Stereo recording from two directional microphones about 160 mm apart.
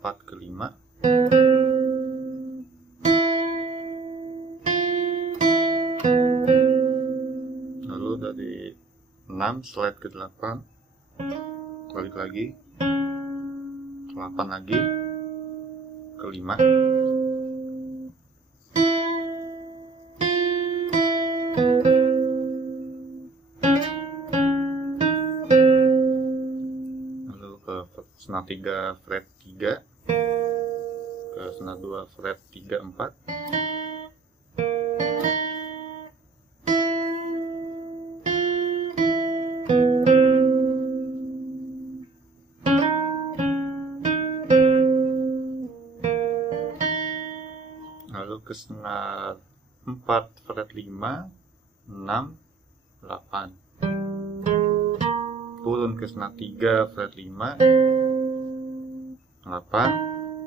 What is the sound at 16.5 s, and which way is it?
Music, 45° right (ahead or behind).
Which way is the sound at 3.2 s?
35° right (ahead or behind).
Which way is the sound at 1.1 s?
45° right (ahead or behind).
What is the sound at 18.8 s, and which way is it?
Music, 40° right (ahead or behind).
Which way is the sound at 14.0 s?
Centre (ahead or behind).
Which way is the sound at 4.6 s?
45° right (ahead or behind).